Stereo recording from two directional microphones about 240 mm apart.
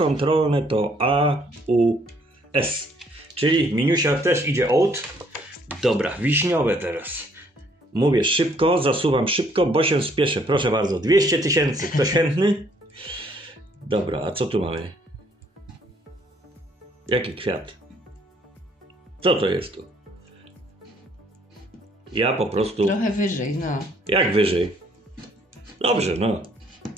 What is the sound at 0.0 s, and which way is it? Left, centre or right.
Speech, right.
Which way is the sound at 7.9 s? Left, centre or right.
Centre.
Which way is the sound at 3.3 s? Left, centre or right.
Centre.